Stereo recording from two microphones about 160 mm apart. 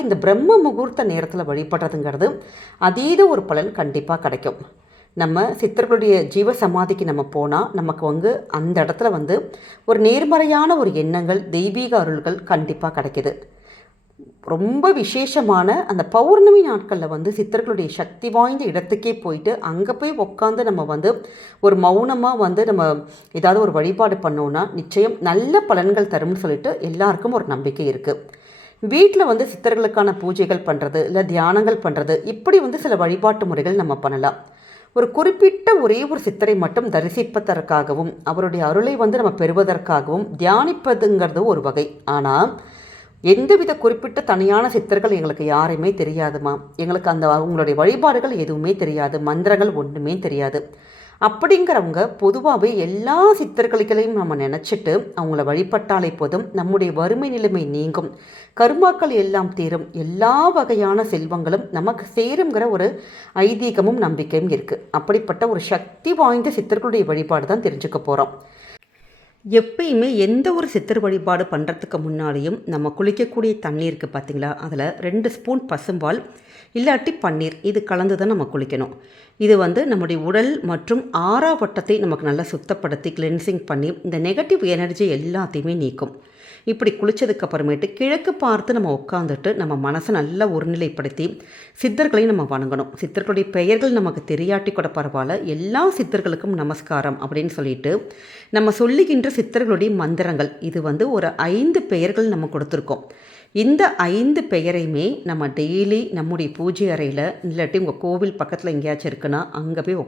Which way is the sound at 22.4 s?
30° right (ahead or behind).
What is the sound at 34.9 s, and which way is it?
A woman's voice, 10° right (ahead or behind).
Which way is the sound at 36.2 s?
30° right (ahead or behind).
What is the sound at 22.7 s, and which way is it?
A woman's voice, 10° right (ahead or behind).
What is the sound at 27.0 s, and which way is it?
A woman's voice, 10° right (ahead or behind).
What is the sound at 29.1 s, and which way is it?
A woman's voice, 30° right (ahead or behind).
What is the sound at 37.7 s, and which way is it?
A woman's voice, 10° right (ahead or behind).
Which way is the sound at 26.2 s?
30° right (ahead or behind).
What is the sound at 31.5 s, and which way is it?
A woman's voice, 25° right (ahead or behind).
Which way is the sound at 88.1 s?
5° right (ahead or behind).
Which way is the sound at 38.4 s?
30° right (ahead or behind).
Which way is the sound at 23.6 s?
30° right (ahead or behind).